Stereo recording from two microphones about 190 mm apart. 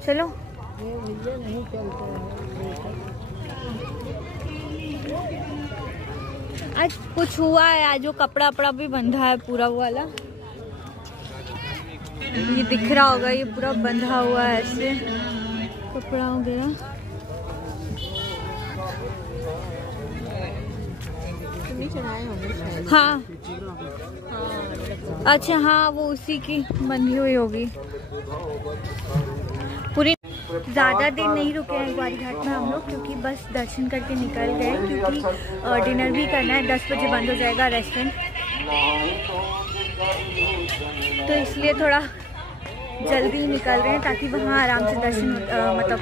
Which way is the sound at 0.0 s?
15° left (ahead or behind).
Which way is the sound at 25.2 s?
30° left (ahead or behind).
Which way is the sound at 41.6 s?
5° left (ahead or behind).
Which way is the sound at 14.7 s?
65° right (ahead or behind).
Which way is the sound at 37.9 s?
40° left (ahead or behind).